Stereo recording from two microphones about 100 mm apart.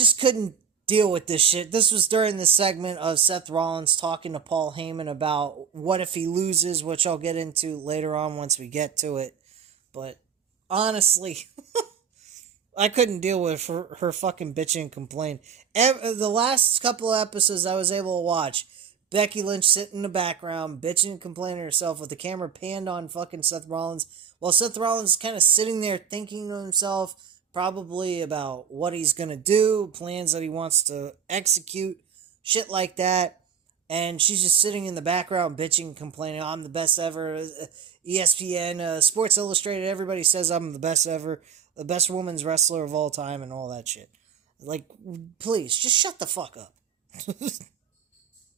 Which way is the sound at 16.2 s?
65° right (ahead or behind).